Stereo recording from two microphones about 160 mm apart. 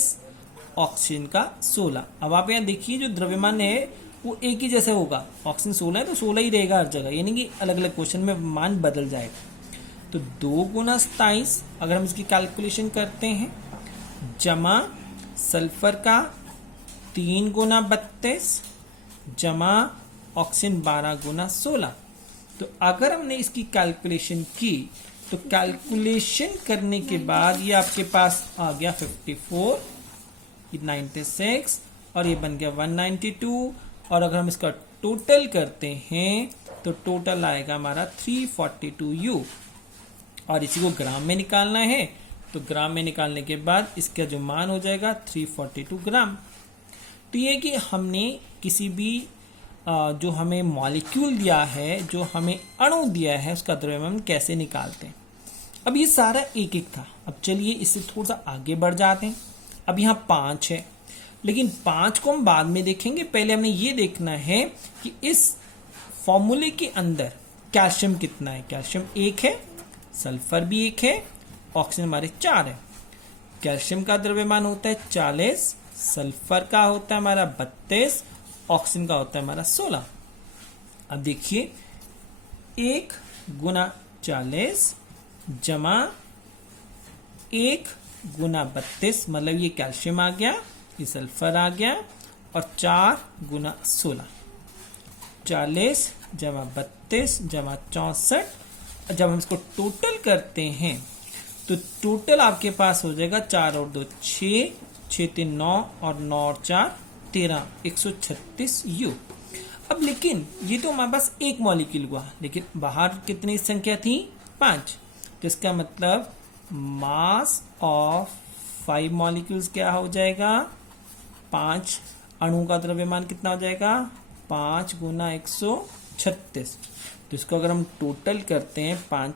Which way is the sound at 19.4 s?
55° left (ahead or behind).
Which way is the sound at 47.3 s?
50° left (ahead or behind).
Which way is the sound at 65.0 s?
55° left (ahead or behind).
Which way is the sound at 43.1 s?
50° left (ahead or behind).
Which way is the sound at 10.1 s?
55° left (ahead or behind).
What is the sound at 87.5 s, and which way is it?
Speech, 55° left (ahead or behind).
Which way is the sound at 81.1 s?
55° left (ahead or behind).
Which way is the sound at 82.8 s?
60° left (ahead or behind).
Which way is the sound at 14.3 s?
55° left (ahead or behind).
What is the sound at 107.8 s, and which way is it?
Speech, 55° left (ahead or behind).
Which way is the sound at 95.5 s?
55° left (ahead or behind).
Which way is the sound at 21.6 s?
55° left (ahead or behind).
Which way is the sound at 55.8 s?
50° left (ahead or behind).